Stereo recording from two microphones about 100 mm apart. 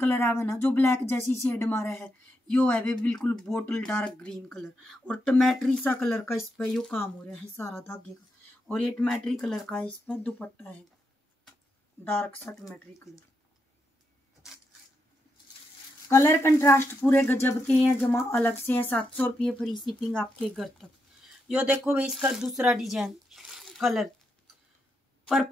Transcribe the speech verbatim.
Colour आवे ना जो ब्लैक जैसी शेड मारा है, यो है वे बिल्कुल बोटल डार्क ग्रीन कलर और टमाटरी सा कलर का इस पे यो काम हो रहा है सारा धागे का। और ये टमाटरी कलर का इस पे दुपट्टा है, डार्क सा टमाटरी कलर। कलर कंट्रास्ट पूरे गजब के हैं, जमा अलग से हैं। सात सौ रुपये फ्री शिपिंग आपके घर तक। यो देखो भाई इसका दूसरा डिजाइन कलर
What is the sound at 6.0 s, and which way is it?
Speech, 25° left (ahead or behind).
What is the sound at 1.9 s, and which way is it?
Speech, 5° left (ahead or behind).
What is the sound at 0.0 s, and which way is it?
Speech, 25° left (ahead or behind).